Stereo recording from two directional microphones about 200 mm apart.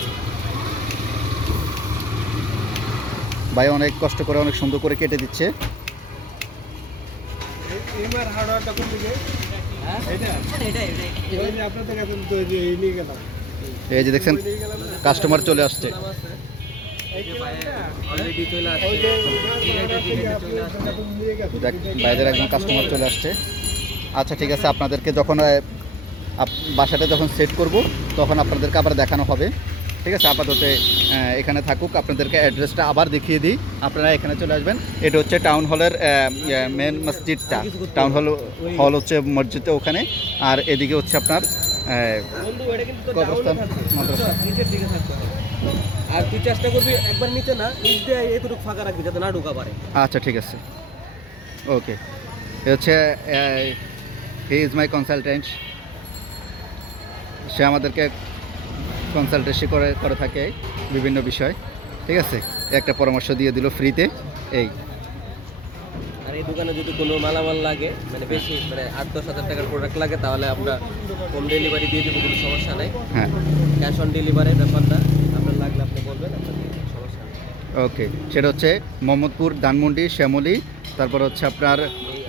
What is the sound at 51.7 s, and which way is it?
Speech, 55° right (ahead or behind).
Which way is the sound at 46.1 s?
35° right (ahead or behind).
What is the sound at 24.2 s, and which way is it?
Speech, centre (ahead or behind).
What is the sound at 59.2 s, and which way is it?
Speech, 55° right (ahead or behind).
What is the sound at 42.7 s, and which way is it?
Speech, 35° right (ahead or behind).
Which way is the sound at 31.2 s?
30° right (ahead or behind).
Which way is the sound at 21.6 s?
35° right (ahead or behind).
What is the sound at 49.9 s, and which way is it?
Speech, 50° right (ahead or behind).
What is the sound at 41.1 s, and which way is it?
Speech, 10° right (ahead or behind).